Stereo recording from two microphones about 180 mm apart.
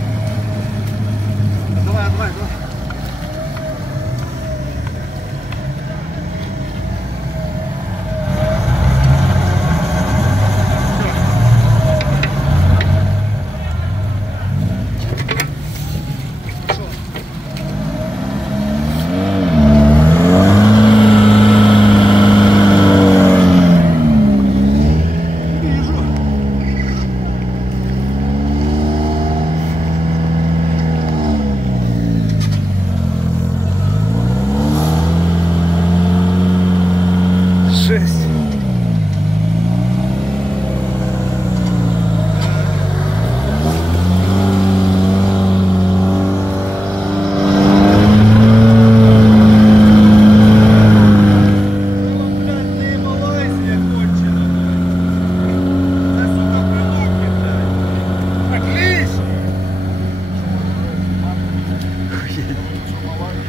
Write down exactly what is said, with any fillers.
Давай, давай, давай.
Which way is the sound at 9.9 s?
Centre (ahead or behind).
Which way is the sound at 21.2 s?
30° left (ahead or behind).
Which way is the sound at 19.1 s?
Centre (ahead or behind).